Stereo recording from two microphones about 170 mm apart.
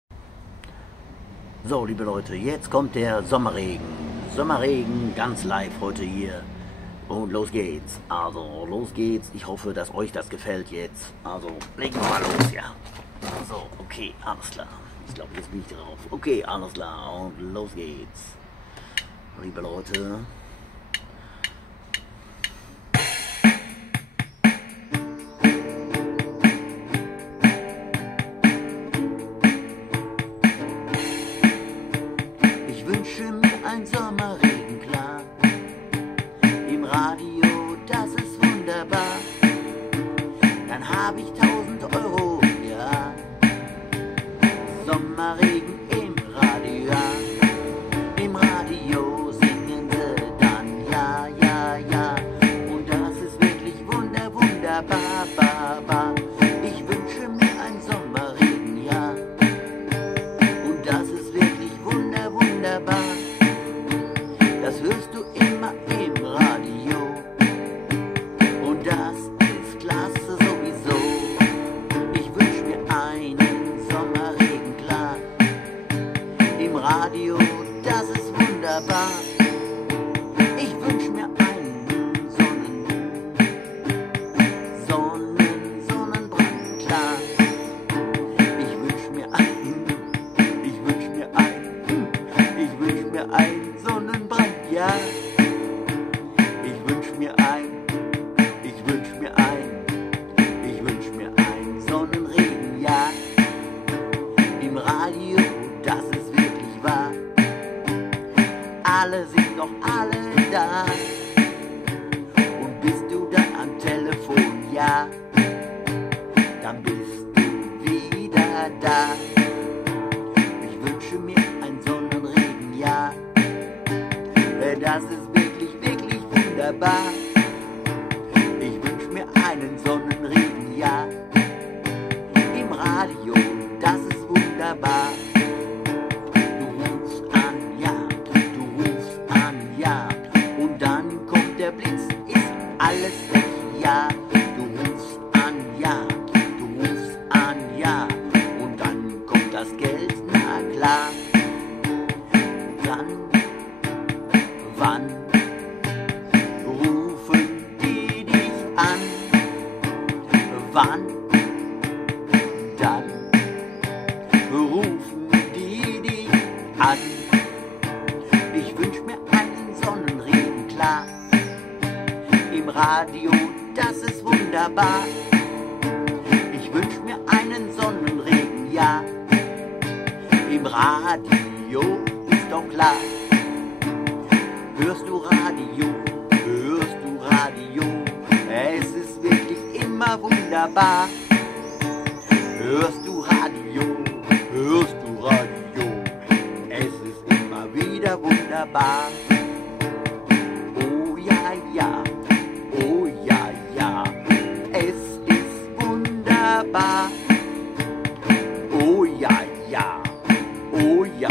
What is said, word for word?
So, liebe Leute, jetzt kommt der Sommerregen. Sommerregen ganz live heute hier. Und los geht's. Also, los geht's. Ich hoffe, dass euch das gefällt jetzt. Also, legen wir mal los, ja. So, okay, alles klar. Ich glaube, jetzt bin ich drauf. Okay, alles klar. Und los geht's. Liebe Leute. Ich wünsche mir ein Sommerregen, klar. Im Radio, das ist wunderbar. Dann habe ich tausend Euro, ja. Sommerregen im Radio, ja. Im Radio singen sie dann, ja, ja, ja. Und das ist wirklich wunder, wunderbar, ba, ba. Ich wünsche mir ein Sommerregen, ja. Und das ist wirklich wunder, wunderbar. Das hörst du immer im Radio. Und das ist klasse sowieso. Ich wünsch mir einen Sommerregen, klar. Im Radio, das ist wunderbar. Ich wünsch mir einen Sonnen, Sonnen, Sonnenbrand, klar. Ich wünsch mir einen, ich wünsch mir einen, ich wünsch mir einen Sonnenbrand, ja. Ich wünsch mir ein, ich wünsch mir ein, ich wünsch mir einen Sonnenregen, ja. Im Radio, das ist wirklich wahr. Alle sind doch alle da. Und bist du dann am Telefon, ja, dann bist du wieder da. Ich wünsche mir einen Sonnenregen, ja. Das ist wirklich, wirklich wunderbar. Ich wünsch mir einen Sonnenregen, ja. Im Radio, das ist wunderbar. Du rufst an, ja, du rufst an, ja. Und dann kommt der Blitz, ist alles weg, ja. Du rufst an, ja, du rufst an, ja. Und dann kommt das Geld, na klar. Dann, wann rufen die dich an? Wann? Dann rufen die dich an. Ich wünsch mir einen Sonnenregen, klar. Im Radio, das ist wunderbar. Ich wünsch mir einen Sonnenregen, ja. Im Radio ist doch klar. Hörst du Radio, hörst du Radio, es ist wirklich immer wunderbar. Hörst du Radio, hörst du Radio, es ist immer wieder wunderbar. Oh ja, ja, oh ja, ja, es ist wunderbar. Oh ja, ja, oh ja.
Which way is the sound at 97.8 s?
60° left (ahead or behind).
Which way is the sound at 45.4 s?
60° left (ahead or behind).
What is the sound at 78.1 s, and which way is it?
Music, 60° left (ahead or behind).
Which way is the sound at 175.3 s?
60° left (ahead or behind).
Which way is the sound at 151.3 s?
60° left (ahead or behind).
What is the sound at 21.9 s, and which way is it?
Music, 65° left (ahead or behind).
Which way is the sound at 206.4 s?
5° left (ahead or behind).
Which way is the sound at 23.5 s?
65° left (ahead or behind).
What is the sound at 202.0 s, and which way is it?
Music, 60° left (ahead or behind).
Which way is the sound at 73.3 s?
60° left (ahead or behind).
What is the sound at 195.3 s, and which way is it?
Music, 60° left (ahead or behind).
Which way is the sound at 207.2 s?
60° left (ahead or behind).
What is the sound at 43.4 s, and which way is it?
Music, 60° left (ahead or behind).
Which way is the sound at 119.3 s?
60° left (ahead or behind).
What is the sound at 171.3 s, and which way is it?
Music, 60° left (ahead or behind).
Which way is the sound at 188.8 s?
60° left (ahead or behind).